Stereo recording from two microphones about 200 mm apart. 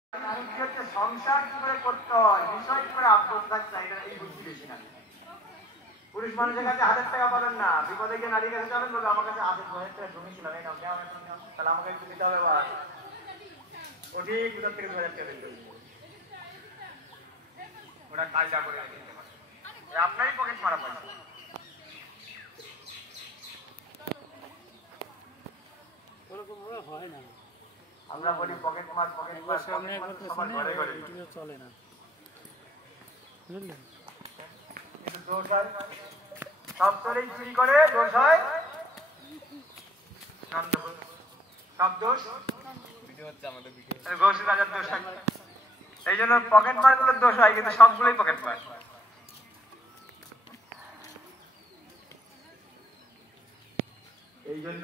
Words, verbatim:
সংসার কি করে করতে হয় বিষয় করে আব্দুল থাকতে এই বুদ্ধি বেশি না। পুরুষ মানুষের কাছে হাজার টাকা পাবেন না, বিপদে গিয়ে নারীর কাছে যাবেন বলবে আমার কাছে হাজার হাজার টাকা জমি ছিল এই নাও তাহলে আমাকে একটু দিতে হবে। এবার ও ঠিক কোথা থেকে দু হাজার টাকা দিতে হবে, ওরা কাজটা করে দিতে পারে, আপনারই পকেট মারা পয়সা। আমরা বলি পকেট মার পকেট মার সামনে সবার ঘরে ঘরে চলে না, বুঝলেন? কিন্তু দোষ হয় সব চলেই চুরি করে, দোষ হয় সব দোষ ভিডিও হচ্ছে আমাদের ভিডিও ঘোষ রাজার দোষ হয়। এই জন্য পকেট মার গুলোর দোষ হয় কিন্তু সবগুলোই পকেট মার। এই জন্য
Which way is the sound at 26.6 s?
15° left (ahead or behind).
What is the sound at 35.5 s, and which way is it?
Speech, 40° right (ahead or behind).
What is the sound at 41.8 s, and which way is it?
Speech, 15° right (ahead or behind).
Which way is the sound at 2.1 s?
20° left (ahead or behind).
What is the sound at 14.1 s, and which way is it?
A man's voice, 50° right (ahead or behind).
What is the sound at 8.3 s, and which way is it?
Speech, 10° left (ahead or behind).